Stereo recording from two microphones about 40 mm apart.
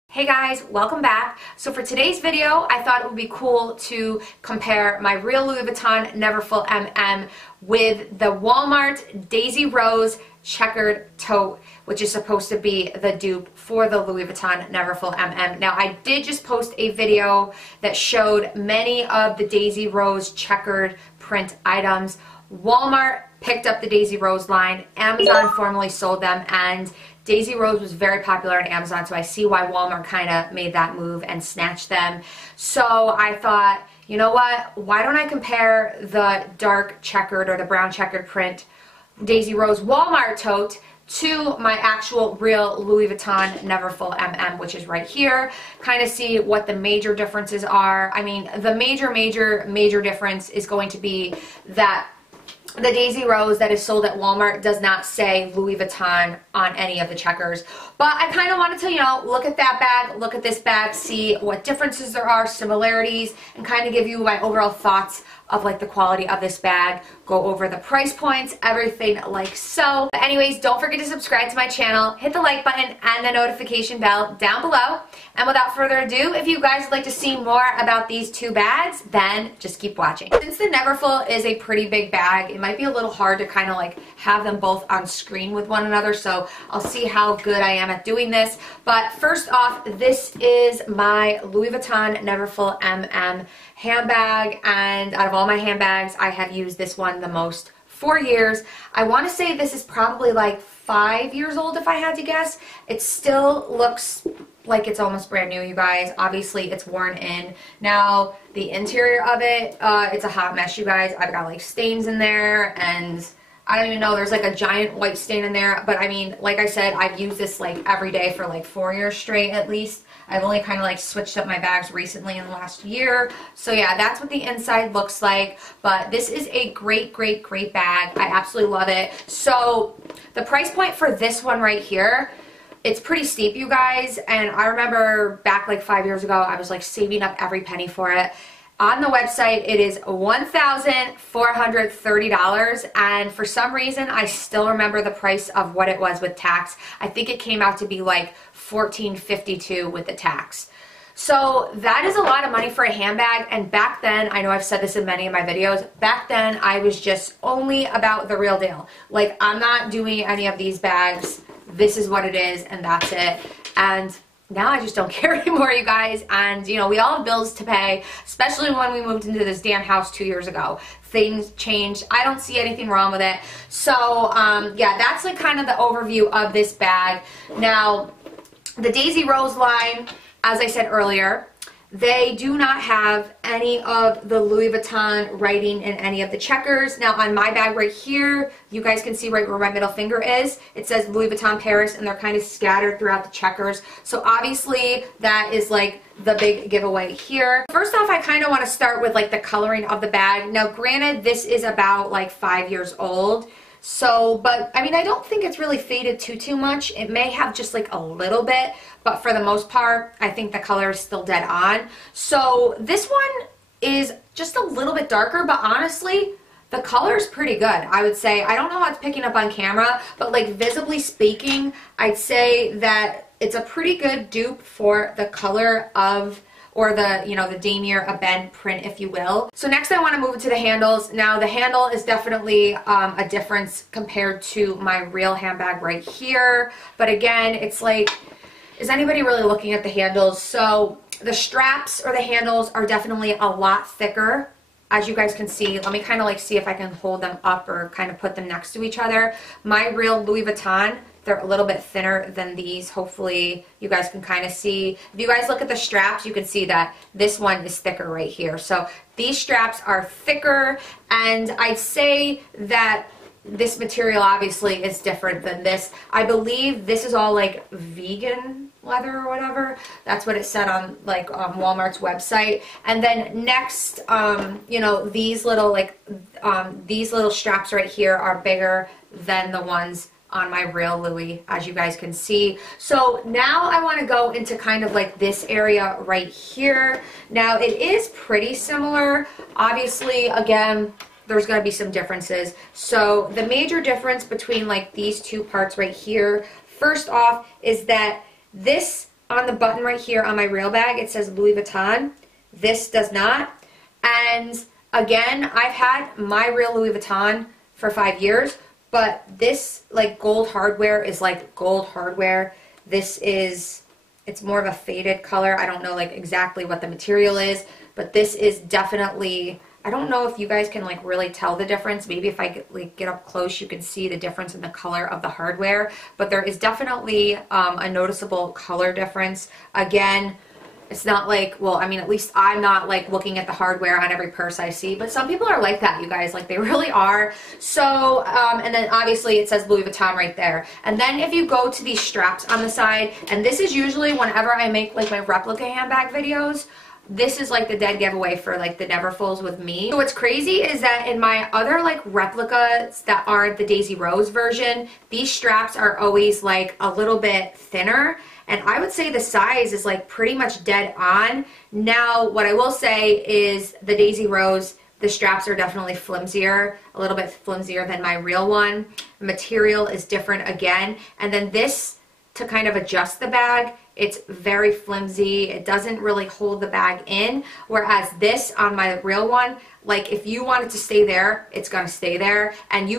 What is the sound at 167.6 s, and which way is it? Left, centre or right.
A woman's voice, centre.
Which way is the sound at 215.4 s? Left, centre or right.
Centre.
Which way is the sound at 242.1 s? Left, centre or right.
Centre.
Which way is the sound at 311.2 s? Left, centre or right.
Centre.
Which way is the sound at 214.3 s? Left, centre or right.
Centre.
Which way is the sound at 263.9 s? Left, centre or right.
Centre.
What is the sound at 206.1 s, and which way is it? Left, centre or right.
A woman's voice, centre.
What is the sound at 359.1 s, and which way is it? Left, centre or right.
A woman's voice, centre.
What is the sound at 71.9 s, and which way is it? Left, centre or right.
A woman's voice, centre.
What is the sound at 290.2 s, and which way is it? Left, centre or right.
A woman's voice, centre.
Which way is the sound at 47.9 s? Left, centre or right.
Centre.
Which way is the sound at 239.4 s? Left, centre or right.
Centre.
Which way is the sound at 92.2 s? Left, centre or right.
Centre.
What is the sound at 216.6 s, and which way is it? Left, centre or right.
A woman's voice, centre.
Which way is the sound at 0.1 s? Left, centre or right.
Centre.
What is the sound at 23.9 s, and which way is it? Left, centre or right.
Speech, centre.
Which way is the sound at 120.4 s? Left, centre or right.
Centre.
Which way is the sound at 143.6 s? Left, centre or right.
Centre.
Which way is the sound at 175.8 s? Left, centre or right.
Centre.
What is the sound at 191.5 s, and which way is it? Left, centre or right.
A woman's voice, centre.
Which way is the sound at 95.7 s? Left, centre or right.
Centre.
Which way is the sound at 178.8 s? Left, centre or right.
Centre.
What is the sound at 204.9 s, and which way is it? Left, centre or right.
Speech, left.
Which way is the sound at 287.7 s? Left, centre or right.
Centre.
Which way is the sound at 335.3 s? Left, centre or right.
Centre.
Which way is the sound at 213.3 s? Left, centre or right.
Centre.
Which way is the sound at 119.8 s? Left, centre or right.
Centre.